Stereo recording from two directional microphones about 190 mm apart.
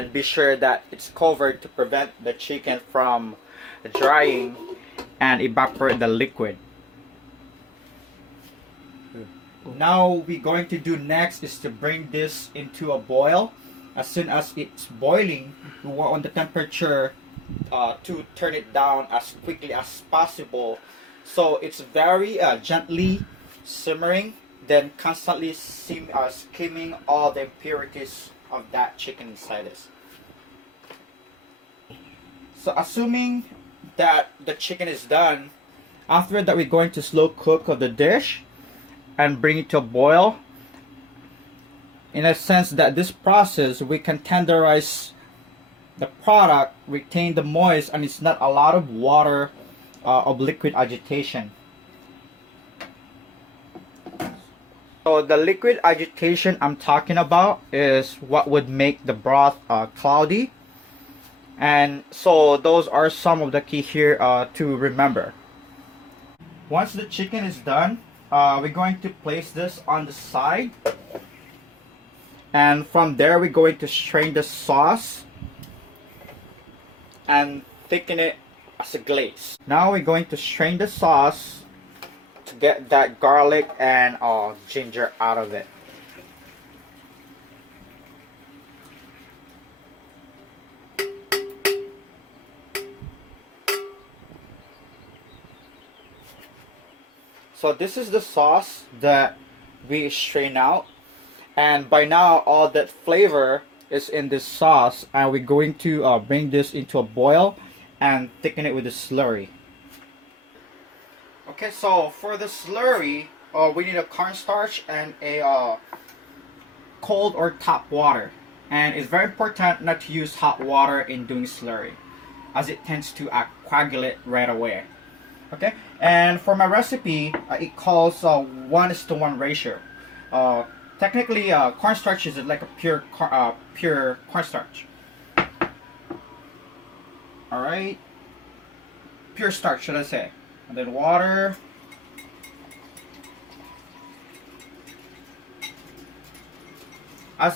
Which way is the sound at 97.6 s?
35° right (ahead or behind).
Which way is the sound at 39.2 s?
5° right (ahead or behind).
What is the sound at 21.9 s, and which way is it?
Speech, 40° right (ahead or behind).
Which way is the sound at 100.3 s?
35° right (ahead or behind).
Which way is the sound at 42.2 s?
25° right (ahead or behind).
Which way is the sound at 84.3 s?
15° right (ahead or behind).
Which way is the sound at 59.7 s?
15° right (ahead or behind).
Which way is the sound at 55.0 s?
10° right (ahead or behind).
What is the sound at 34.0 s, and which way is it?
Speech, 40° right (ahead or behind).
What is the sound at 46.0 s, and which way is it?
Speech, 30° right (ahead or behind).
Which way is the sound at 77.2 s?
30° right (ahead or behind).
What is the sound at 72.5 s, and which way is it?
Speech, 25° right (ahead or behind).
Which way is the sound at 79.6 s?
15° right (ahead or behind).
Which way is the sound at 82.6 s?
25° right (ahead or behind).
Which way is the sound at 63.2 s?
5° right (ahead or behind).